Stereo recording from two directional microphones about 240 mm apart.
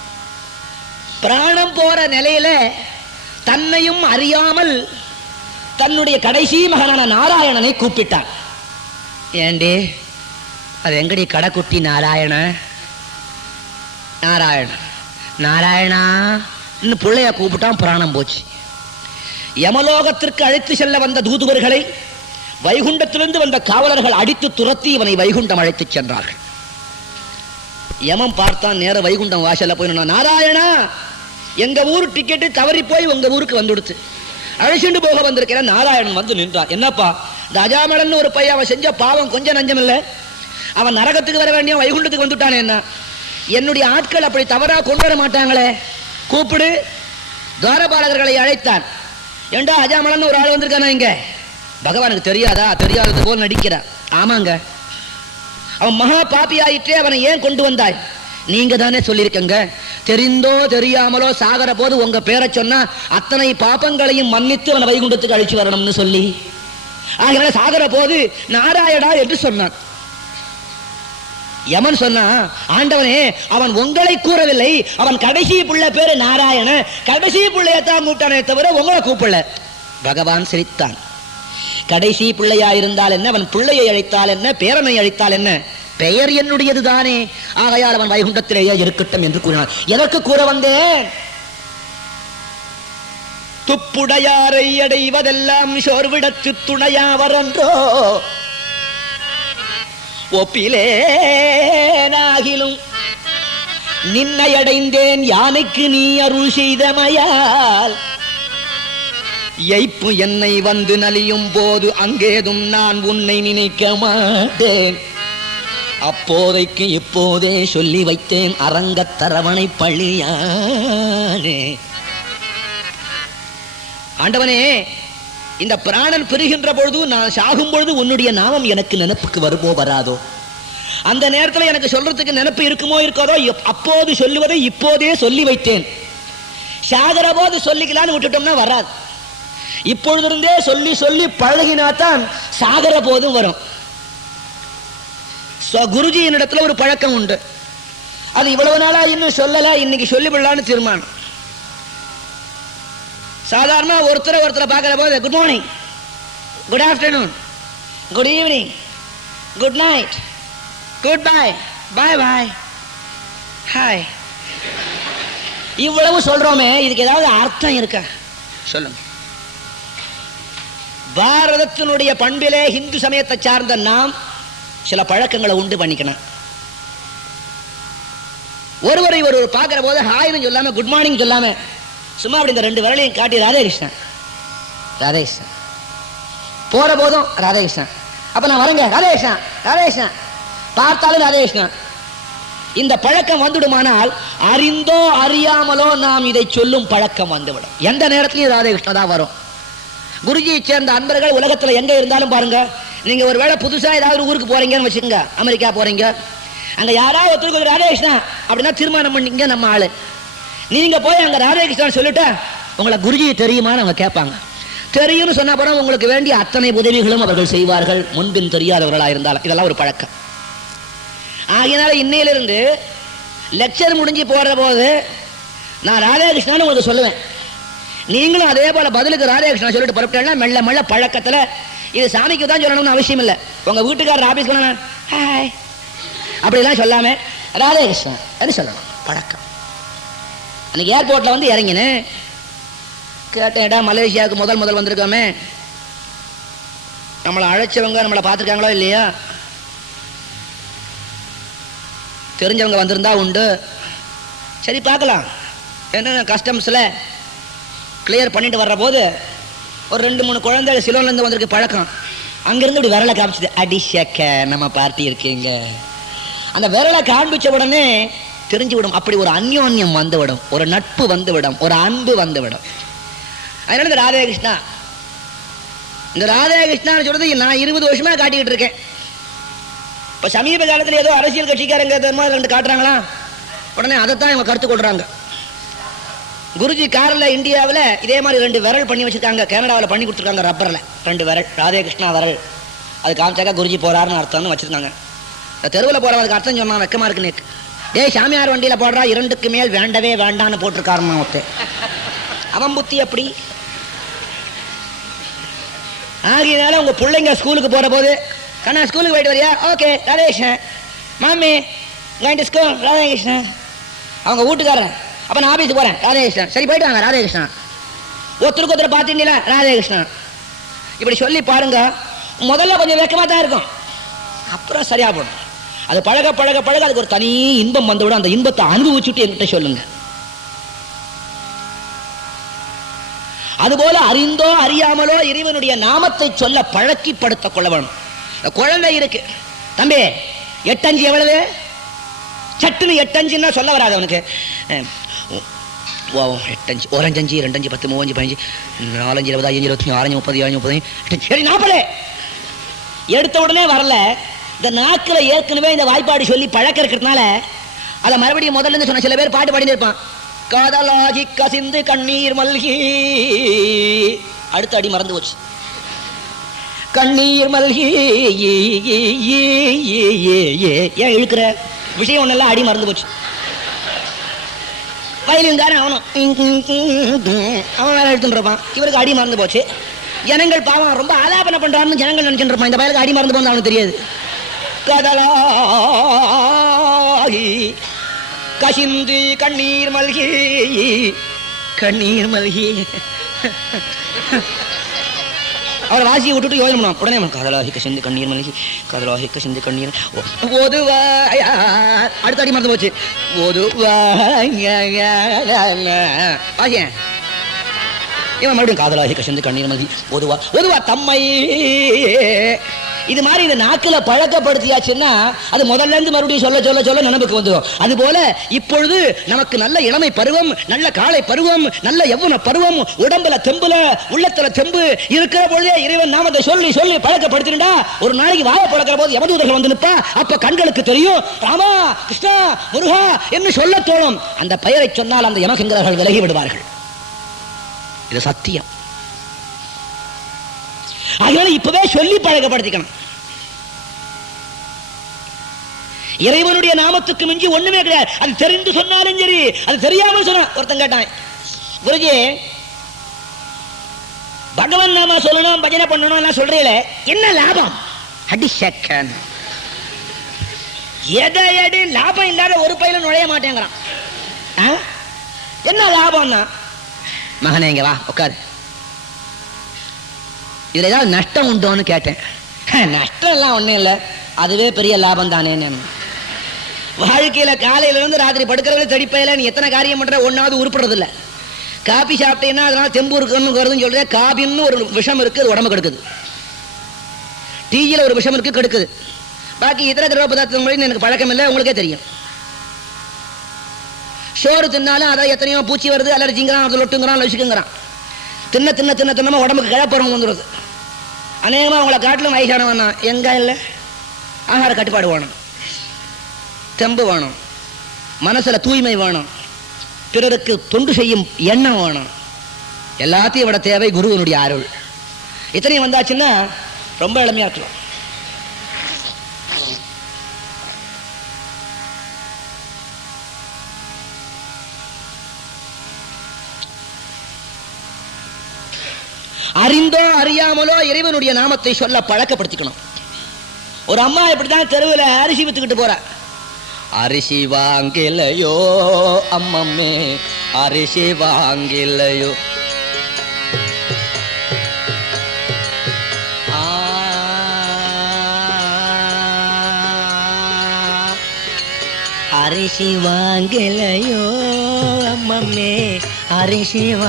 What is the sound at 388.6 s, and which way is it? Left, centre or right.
Music, right.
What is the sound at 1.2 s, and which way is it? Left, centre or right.
A man's voice, right.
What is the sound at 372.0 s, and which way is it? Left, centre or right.
Music, right.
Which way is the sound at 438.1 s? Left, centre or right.
Right.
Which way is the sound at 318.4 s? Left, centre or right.
Right.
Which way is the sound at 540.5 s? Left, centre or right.
Right.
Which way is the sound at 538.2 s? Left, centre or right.
Right.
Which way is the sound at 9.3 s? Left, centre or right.
Right.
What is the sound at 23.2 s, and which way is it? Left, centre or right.
A man's voice, right.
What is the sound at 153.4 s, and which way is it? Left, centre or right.
A man's voice, right.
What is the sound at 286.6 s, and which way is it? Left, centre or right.
A man's voice, right.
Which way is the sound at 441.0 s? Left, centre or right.
Right.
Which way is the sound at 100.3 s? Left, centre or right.
Right.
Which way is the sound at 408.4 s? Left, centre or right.
Right.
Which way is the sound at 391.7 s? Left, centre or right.
Right.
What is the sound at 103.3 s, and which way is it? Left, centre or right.
Music, right.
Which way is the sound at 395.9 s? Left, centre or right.
Right.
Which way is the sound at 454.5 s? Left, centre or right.
Right.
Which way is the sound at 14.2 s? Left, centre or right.
Right.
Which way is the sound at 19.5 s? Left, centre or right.
Right.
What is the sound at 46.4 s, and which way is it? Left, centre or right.
A man's voice, right.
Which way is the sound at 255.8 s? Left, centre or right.
Right.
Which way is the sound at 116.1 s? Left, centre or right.
Right.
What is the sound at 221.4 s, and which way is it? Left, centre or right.
A man's voice, right.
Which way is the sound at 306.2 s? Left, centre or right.
Right.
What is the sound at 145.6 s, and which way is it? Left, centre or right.
A man's voice, right.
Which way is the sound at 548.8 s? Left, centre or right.
Right.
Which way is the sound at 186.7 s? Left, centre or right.
Centre.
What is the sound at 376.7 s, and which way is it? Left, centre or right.
Music, right.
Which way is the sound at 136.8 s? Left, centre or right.
Right.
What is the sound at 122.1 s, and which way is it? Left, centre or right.
Music, right.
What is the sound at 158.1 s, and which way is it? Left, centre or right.
A man's voice, right.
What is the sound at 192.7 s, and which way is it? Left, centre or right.
Speech, right.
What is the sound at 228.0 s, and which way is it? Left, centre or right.
A man's voice, right.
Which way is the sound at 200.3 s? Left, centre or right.
Right.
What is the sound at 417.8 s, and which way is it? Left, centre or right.
A man's voice, right.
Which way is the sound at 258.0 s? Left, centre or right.
Right.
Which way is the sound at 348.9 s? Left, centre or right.
Right.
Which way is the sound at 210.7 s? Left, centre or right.
Right.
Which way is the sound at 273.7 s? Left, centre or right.
Right.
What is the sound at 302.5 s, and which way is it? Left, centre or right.
A man's voice, right.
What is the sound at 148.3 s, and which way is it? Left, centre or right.
A man's voice, centre.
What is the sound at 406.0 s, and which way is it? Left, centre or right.
Speech, right.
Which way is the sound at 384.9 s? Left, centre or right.
Right.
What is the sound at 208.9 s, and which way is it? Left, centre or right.
A man's voice, right.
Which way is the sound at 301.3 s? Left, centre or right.
Centre.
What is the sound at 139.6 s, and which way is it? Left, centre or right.
A man's voice, right.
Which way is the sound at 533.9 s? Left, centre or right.
Right.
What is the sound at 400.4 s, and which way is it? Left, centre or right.
Speech, right.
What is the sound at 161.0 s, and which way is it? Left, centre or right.
A man's voice, right.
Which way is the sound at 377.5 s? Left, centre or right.
Right.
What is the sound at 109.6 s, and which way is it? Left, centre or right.
A man's voice, right.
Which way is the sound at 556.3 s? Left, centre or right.
Right.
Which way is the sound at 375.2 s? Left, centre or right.
Right.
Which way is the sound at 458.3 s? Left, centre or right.
Right.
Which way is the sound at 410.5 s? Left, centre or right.
Right.